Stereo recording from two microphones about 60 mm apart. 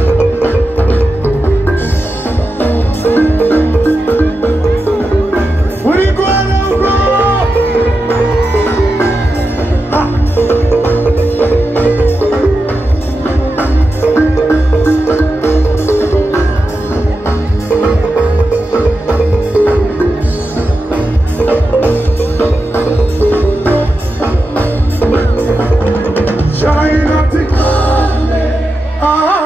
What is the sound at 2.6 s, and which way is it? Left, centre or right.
Marimba, left.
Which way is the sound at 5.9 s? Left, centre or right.
Left.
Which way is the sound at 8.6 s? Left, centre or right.
Left.